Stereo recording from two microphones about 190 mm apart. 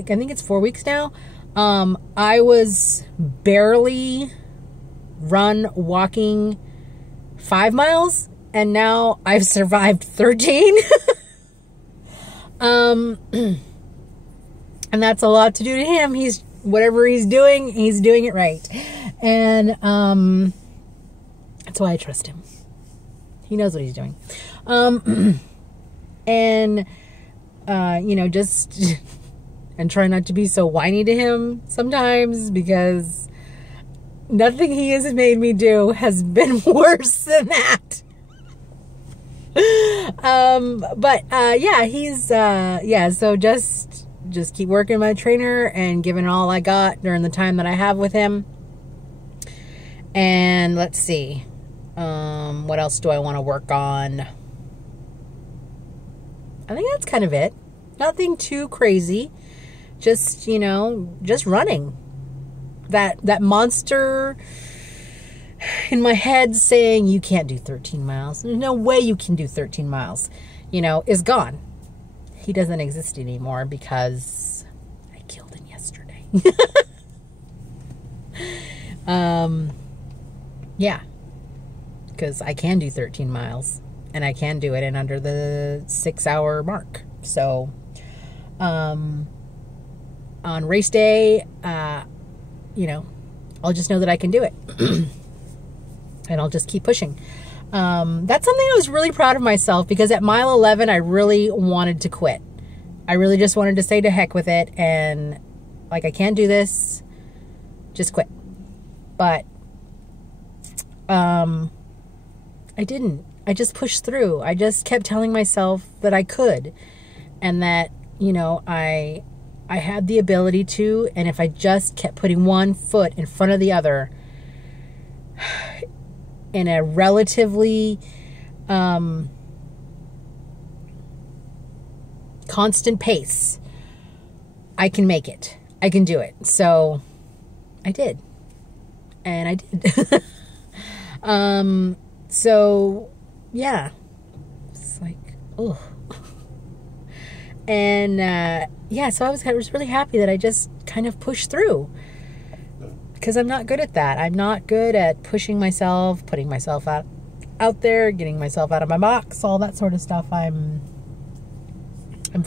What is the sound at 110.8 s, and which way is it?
Speech, 10° right (ahead or behind).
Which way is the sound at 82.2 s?
Centre (ahead or behind).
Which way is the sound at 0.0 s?
5° right (ahead or behind).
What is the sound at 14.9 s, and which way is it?
Speech, 5° right (ahead or behind).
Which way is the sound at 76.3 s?
5° right (ahead or behind).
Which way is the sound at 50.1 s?
5° right (ahead or behind).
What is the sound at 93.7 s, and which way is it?
Speech, 10° right (ahead or behind).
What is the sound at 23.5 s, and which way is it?
Speech, 10° right (ahead or behind).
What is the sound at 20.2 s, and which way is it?
Speech, 10° right (ahead or behind).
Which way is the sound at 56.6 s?
5° right (ahead or behind).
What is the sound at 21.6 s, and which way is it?
Speech, 10° right (ahead or behind).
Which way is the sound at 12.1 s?
20° right (ahead or behind).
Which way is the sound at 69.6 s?
10° right (ahead or behind).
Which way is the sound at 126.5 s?
5° right (ahead or behind).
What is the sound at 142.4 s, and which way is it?
Speech, 5° right (ahead or behind).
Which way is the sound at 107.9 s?
5° right (ahead or behind).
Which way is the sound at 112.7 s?
5° right (ahead or behind).